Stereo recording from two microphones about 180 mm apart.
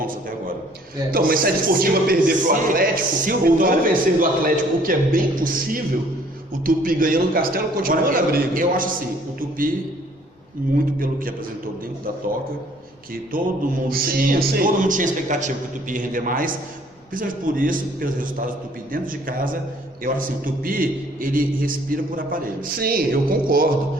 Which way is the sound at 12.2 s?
50° right (ahead or behind).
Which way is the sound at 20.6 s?
50° right (ahead or behind).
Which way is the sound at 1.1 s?
50° right (ahead or behind).